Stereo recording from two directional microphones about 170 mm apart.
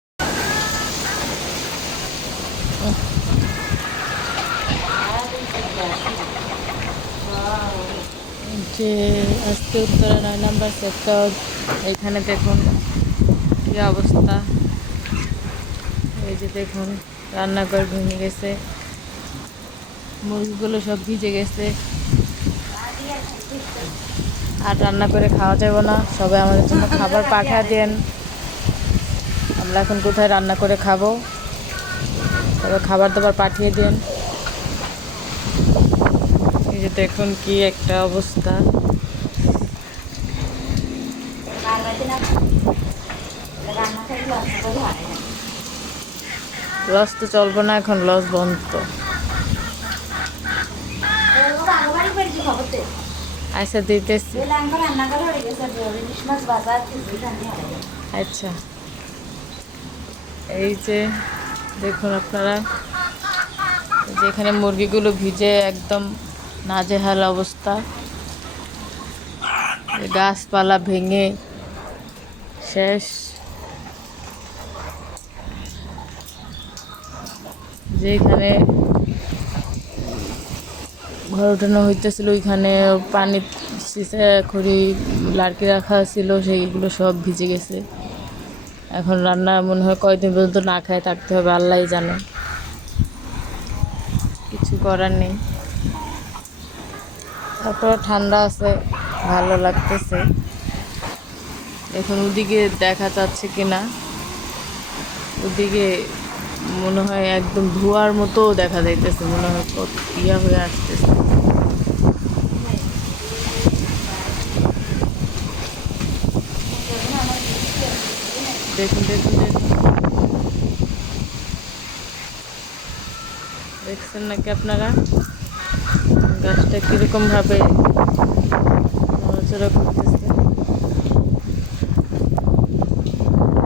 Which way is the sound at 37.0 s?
5° right (ahead or behind).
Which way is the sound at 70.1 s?
Centre (ahead or behind).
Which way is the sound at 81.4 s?
20° right (ahead or behind).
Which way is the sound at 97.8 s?
25° right (ahead or behind).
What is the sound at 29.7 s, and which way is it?
Speech, 20° right (ahead or behind).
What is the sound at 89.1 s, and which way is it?
Speech, 25° right (ahead or behind).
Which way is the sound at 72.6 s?
15° left (ahead or behind).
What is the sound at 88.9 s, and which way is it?
Speech, 25° right (ahead or behind).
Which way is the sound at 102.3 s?
Centre (ahead or behind).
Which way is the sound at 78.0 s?
15° right (ahead or behind).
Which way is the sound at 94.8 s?
Centre (ahead or behind).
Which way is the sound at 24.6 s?
5° right (ahead or behind).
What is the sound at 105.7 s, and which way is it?
Speech, 5° left (ahead or behind).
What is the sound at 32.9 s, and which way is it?
Speech, 20° right (ahead or behind).